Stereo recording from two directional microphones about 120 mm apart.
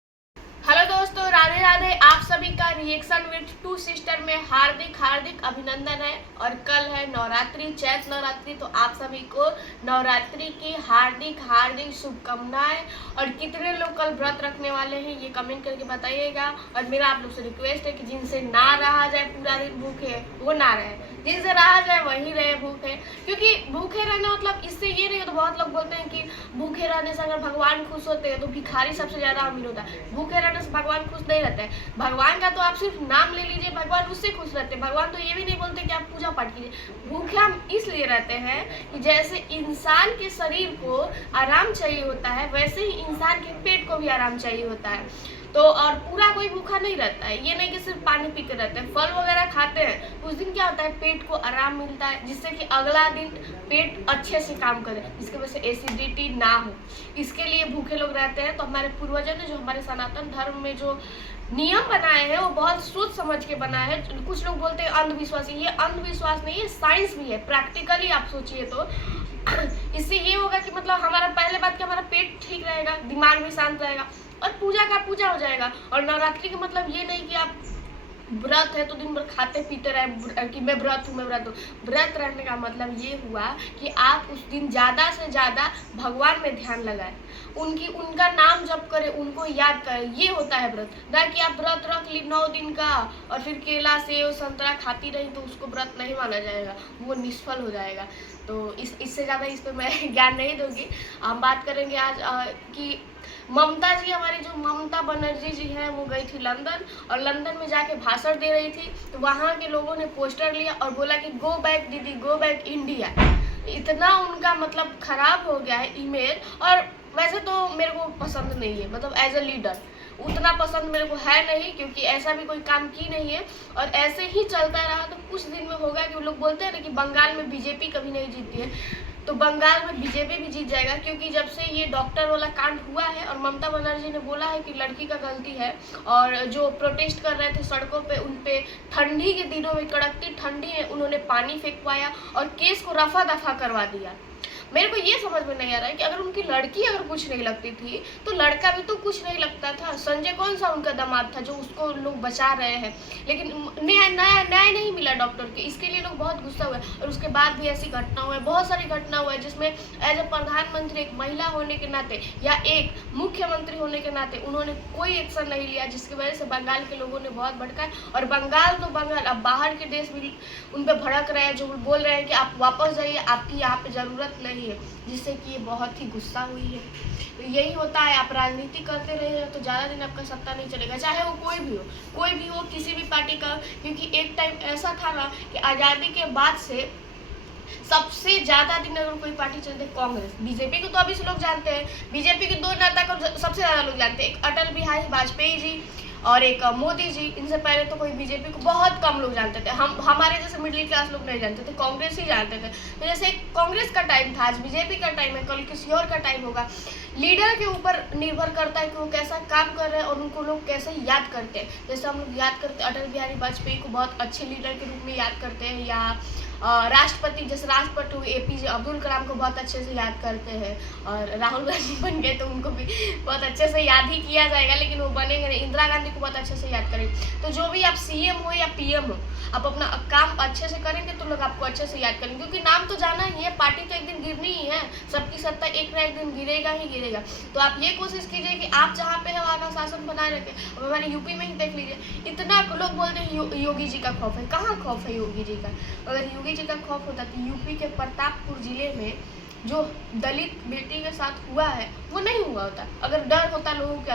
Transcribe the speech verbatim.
Hello दोस्तों, राधे राधे। आप सभी का रिएक्शन विद टू सिस्टर में हार्दिक हार्दिक अभिनंदन है। और कल है नवरात्रि, चैत नवरात्रि, तो आप सभी को नवरात्रि की हार्दिक हार्दिक शुभकामनाएं। और कितने लोग कल व्रत रखने वाले हैं ये कमेंट करके बताइएगा। और मेरा आप लोग से रिक्वेस्ट है कि जिनसे ना रहा जाए पूरा दिन भूखे वो ना रहे, जिनसे रहा जाए वही रहे भूखे। क्योंकि भूखे रहना मतलब इससे ये नहीं, तो बहुत लोग बोलते हैं कि भूखे रहने से अगर भगवान खुश होते हैं तो भिखारी सबसे ज्यादा अमीर होता है। भूखे रहने से भगवान खुश नहीं रहते हैं। भगवान का तो आप सिर्फ नाम ले लीजिए, भगवान उससे खुश रहते हैं। भगवान तो ये भी नहीं बोलते कि आप पूजा पाठ कीजिए। भूखे हम इसलिए रहते हैं कि जैसे इंसान के शरीर को आराम चाहिए होता है, वैसे ही इंसान के पेट को भी आराम चाहिए होता है। तो और पूरा कोई भूखा नहीं रहता है, ये नहीं कि सिर्फ पानी पी के रहते हैं। फल वगैरह खाते हैं, उस दिन क्या होता है, पेट को आराम मिलता है, जिससे कि अगला दिन पेट अच्छे से काम करे, जिसकी वजह से एसिडिटी ना हो। इसके लिए भूखे लोग रहते हैं। तो हमारे पूर्वजों ने जो हमारे सनातन धर्म में जो नियम बनाए हैं वो बहुत सोच समझ के बनाए हैं। कुछ लोग बोलते हैं अंधविश्वास, ये अंधविश्वास नहीं है, साइंस भी है। प्रैक्टिकली आप सोचिए तो इससे ये होगा कि मतलब हमारा पहले बात कि हमारा पेट ठीक रहेगा, दिमाग भी शांत रहेगा और पूजा का पूजा हो जाएगा। और नवरात्रि का मतलब ये नहीं कि आप व्रत है तो दिन भर खाते पीते रहे कि मैं व्रत हूँ मैं व्रत हूँ। व्रत रहने का मतलब ये हुआ कि आप उस दिन ज़्यादा से ज़्यादा भगवान में ध्यान लगाएं, उनकी उनका नाम जप करें, उनको याद करें। ये होता है व्रत। ना कि आप व्रत रख ली नौ दिन का और फिर केला सेव संतरा खाती रही तो उसको व्रत नहीं माना जाएगा, वो निष्फल हो जाएगा। तो इस इससे ज़्यादा इस पर मैं ज्ञान नहीं दूंगी। हम बात करेंगे आज आ, कि ममता जी, हमारी जो ममता बनर्जी जी हैं, वो गई थी लंदन और लंदन में जाके भाषण दे रही थी। तो वहाँ के लोगों ने पोस्टर लिया और बोला कि गो बैक दीदी, गो बैक इंडिया। इतना उनका मतलब खराब हो गया है इमेज। और वैसे तो मेरे को पसंद नहीं है, मतलब एज अ लीडर उतना पसंद मेरे को है नहीं, क्योंकि ऐसा भी कोई काम की नहीं है। और ऐसे ही चलता रहा तो कुछ दिन में होगा कि वो लोग बोलते हैं ना कि बंगाल में बीजेपी कभी नहीं जीतती है, तो बंगाल में बीजेपी भी जीत जाएगा। क्योंकि जब से ये डॉक्टर वाला कांड हुआ है और ममता बनर्जी ने बोला है कि लड़की का गलती है, और जो प्रोटेस्ट कर रहे थे सड़कों पे उन पे ठंडी के दिनों में, कड़कती ठंडी में उन्होंने पानी फेंकवाया और केस को रफा दफा करवा दिया। मेरे को ये समझ में नहीं आ रहा है कि अगर उनकी लड़की अगर कुछ नहीं लगती थी तो लड़का भी तो कुछ नहीं लगता था। संजय कौन सा उनका दामाद था जो उसको लोग बचा रहे हैं, लेकिन न्याय न्याय न्याय नहीं मिला डॉक्टर के, इसके लिए लोग बहुत गुस्सा हुए। और उसके बाद भी ऐसी घटना हुआ है, बहुत सारी घटना हुआ है, जिसमें एज ए प्रधानमंत्री एक महिला होने के नाते या एक मुख्यमंत्री होने के नाते उन्होंने कोई एक्शन नहीं लिया, जिसकी वजह से बंगाल के लोगों ने बहुत भड़काया। और बंगाल तो बंगाल, अब बाहर के देश भी उन पर भड़क रहे हैं, जो बोल रहे हैं कि आप वापस जाइए, आपकी यहाँ पे ज़रूरत नहीं है, जिससे कि ये बहुत ही गुस्सा हुई है। तो यही होता है, आप राजनीति करते रहे तो ज़्यादा दिन आपका सत्ता नहीं चलेगा, चाहे वो कोई भी हो, कोई भी हो, किसी भी पार्टी का। क्योंकि एक टाइम ऐसा था ना कि आज़ादी के बाद से सबसे ज्यादा दिन अगर कोई पार्टी चलती है कांग्रेस। बीजेपी को तो अभी से लोग जानते हैं, बीजेपी के दो नेता को सबसे ज्यादा लोग जानते हैं, एक अटल बिहारी वाजपेयी जी और एक मोदी जी। इनसे पहले तो कोई बीजेपी को बहुत कम लोग जानते थे, हम हमारे जैसे मिडिल क्लास लोग नहीं जानते थे, कांग्रेस ही जानते थे। तो जैसे कांग्रेस का टाइम था, आज बीजेपी का टाइम है, कल किसी और का टाइम होगा। लीडर के ऊपर निर्भर करता है कि वो कैसा काम कर रहे हैं और उनको लोग कैसे याद करते हैं। जैसे हम लोग याद करते हैं अटल बिहारी वाजपेयी को बहुत अच्छे लीडर के रूप में याद करते हैं, या राष्ट्रपति जैसे राष्ट्रपति हुए एपीजे अब्दुल कलाम को बहुत अच्छे से याद करते हैं। और राहुल गांधी बन गए तो उनको भी बहुत अच्छे से याद ही किया जाएगा, लेकिन वो बनेंगे नहीं। इंदिरा गांधी को बहुत अच्छे से याद करेंगे। तो जो भी आप सीएम हो या पीएम हो, आप अपना काम अच्छे से करेंगे तो लोग आपको अच्छे से याद करेंगे, क्योंकि नाम तो जाना ही है, पार्टी तो एक दिन गिरनी ही है, सबकी सत्ता एक ना एक दिन गिरेगा ही गिरेगा। तो आप ये कोशिश कीजिए कि आप जहाँ पे है वहाँ का शासन बनाए रखें। अब हमारे यूपी में ही देख लीजिए, इतना लोग बोलते हैं यो, योगी जी का खौफ है। कहाँ खौफ है योगी जी का? अगर योगी जी का खौफ होता तो यूपी के प्रतापपुर जिले में जो दलित बेटी के साथ हुआ है वो नहीं हुआ होता। अगर डर होता लोगों के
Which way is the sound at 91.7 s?
45° left (ahead or behind).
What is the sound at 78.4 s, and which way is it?
A woman's voice, 50° left (ahead or behind).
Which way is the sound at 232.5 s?
35° left (ahead or behind).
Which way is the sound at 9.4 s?
45° left (ahead or behind).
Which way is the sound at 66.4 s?
50° left (ahead or behind).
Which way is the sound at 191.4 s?
25° left (ahead or behind).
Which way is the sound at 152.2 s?
35° left (ahead or behind).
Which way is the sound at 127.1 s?
45° left (ahead or behind).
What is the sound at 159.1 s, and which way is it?
A woman's voice, 45° left (ahead or behind).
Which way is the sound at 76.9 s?
50° left (ahead or behind).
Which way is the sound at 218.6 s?
35° left (ahead or behind).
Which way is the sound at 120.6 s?
40° left (ahead or behind).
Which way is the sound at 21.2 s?
45° left (ahead or behind).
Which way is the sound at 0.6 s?
40° left (ahead or behind).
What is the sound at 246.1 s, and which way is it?
A woman's voice, 20° left (ahead or behind).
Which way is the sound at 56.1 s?
50° left (ahead or behind).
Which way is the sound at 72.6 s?
45° left (ahead or behind).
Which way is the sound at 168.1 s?
40° left (ahead or behind).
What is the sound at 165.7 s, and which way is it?
A woman's voice, 45° left (ahead or behind).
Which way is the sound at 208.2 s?
30° left (ahead or behind).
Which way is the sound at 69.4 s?
50° left (ahead or behind).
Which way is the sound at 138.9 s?
45° left (ahead or behind).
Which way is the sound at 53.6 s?
50° left (ahead or behind).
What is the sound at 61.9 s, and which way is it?
A woman's voice, 45° left (ahead or behind).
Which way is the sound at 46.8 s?
50° left (ahead or behind).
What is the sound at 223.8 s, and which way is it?
A woman's voice, 35° left (ahead or behind).